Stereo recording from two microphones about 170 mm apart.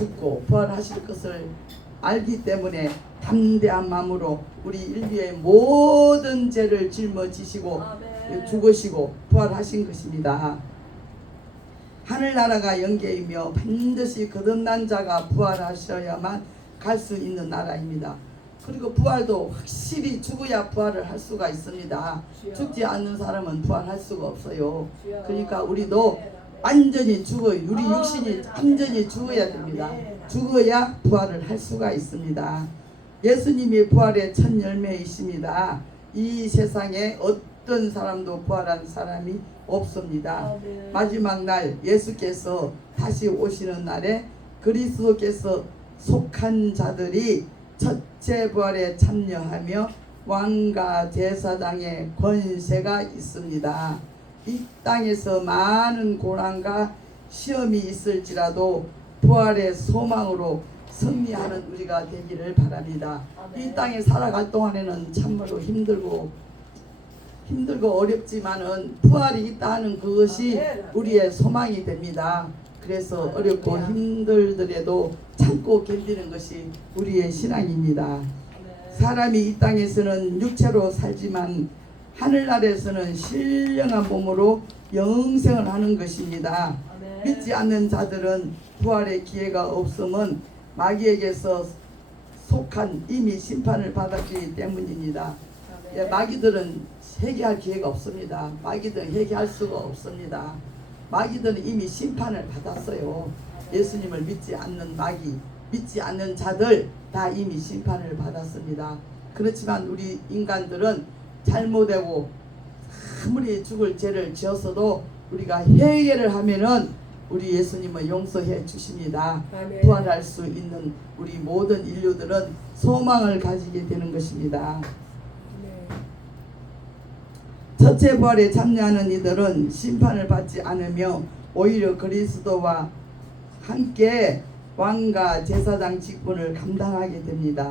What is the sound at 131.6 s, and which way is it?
A man's voice, 35° right (ahead or behind).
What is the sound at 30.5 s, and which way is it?
A man's voice, 35° right (ahead or behind).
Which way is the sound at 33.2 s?
35° right (ahead or behind).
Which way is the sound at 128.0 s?
35° right (ahead or behind).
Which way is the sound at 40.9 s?
35° right (ahead or behind).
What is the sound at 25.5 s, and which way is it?
A man's voice, 35° right (ahead or behind).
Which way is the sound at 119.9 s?
35° right (ahead or behind).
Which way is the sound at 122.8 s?
35° right (ahead or behind).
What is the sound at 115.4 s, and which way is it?
A man's voice, 35° right (ahead or behind).